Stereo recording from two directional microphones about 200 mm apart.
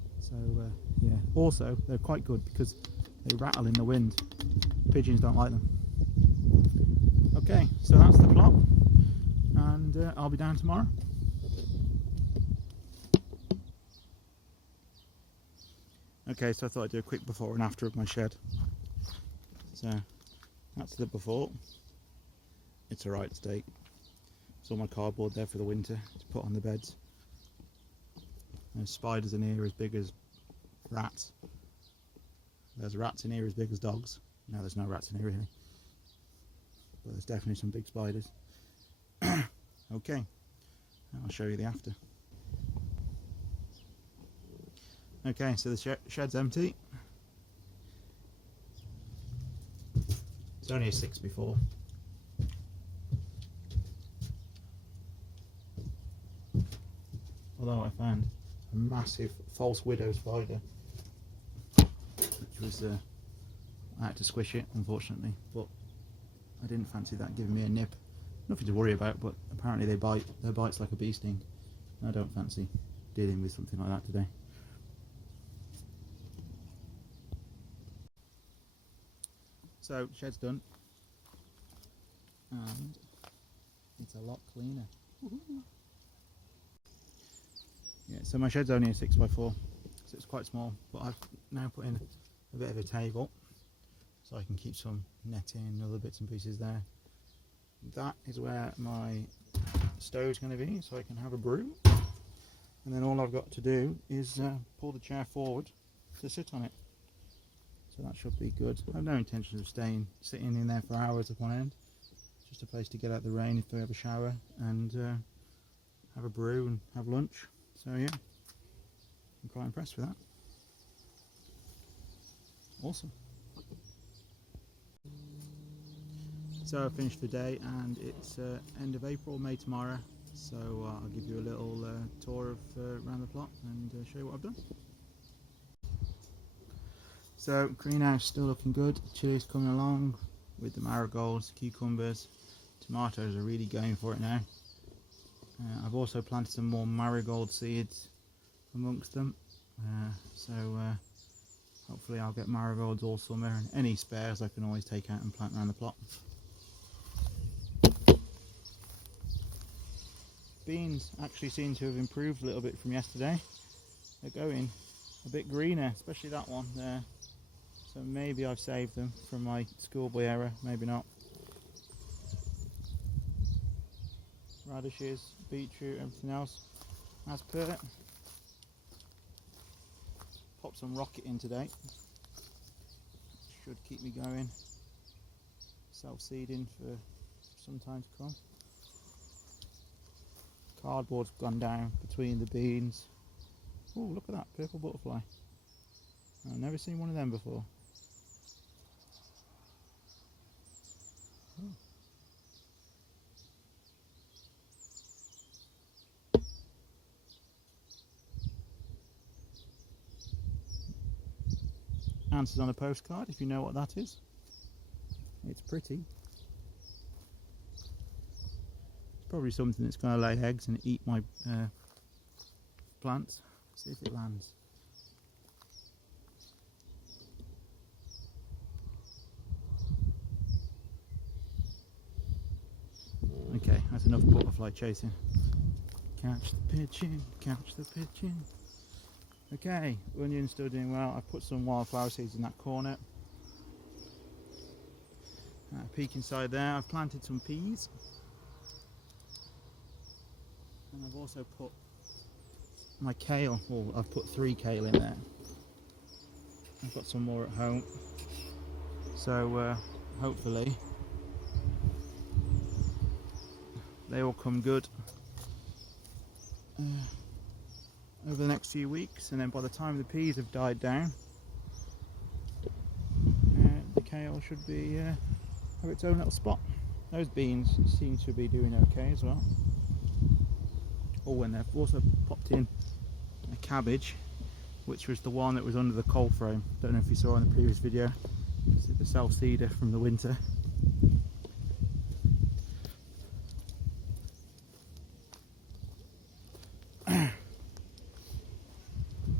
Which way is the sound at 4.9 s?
5° right (ahead or behind).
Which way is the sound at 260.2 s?
30° right (ahead or behind).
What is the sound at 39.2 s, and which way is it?
Throat clearing, 15° right (ahead or behind).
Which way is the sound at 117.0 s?
15° left (ahead or behind).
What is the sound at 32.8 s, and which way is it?
Speech, centre (ahead or behind).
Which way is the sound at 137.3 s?
15° right (ahead or behind).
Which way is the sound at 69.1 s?
5° right (ahead or behind).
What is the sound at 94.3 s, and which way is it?
Speech, centre (ahead or behind).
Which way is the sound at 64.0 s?
5° right (ahead or behind).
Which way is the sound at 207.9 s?
25° right (ahead or behind).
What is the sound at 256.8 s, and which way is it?
Speech, 45° right (ahead or behind).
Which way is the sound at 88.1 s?
Centre (ahead or behind).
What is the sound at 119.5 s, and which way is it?
Speech, centre (ahead or behind).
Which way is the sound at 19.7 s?
Centre (ahead or behind).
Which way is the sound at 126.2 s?
Centre (ahead or behind).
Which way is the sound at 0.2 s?
10° right (ahead or behind).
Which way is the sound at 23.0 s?
Centre (ahead or behind).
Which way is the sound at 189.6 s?
20° right (ahead or behind).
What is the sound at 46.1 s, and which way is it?
Speech, centre (ahead or behind).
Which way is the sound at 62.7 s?
15° right (ahead or behind).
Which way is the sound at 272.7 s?
45° right (ahead or behind).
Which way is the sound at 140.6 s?
5° right (ahead or behind).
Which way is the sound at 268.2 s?
30° right (ahead or behind).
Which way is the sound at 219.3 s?
Centre (ahead or behind).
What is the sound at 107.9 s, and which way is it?
Speech, 10° right (ahead or behind).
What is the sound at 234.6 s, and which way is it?
Speech, 5° right (ahead or behind).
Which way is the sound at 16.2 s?
5° right (ahead or behind).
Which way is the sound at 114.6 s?
5° right (ahead or behind).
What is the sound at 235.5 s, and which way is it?
Walk, 20° right (ahead or behind).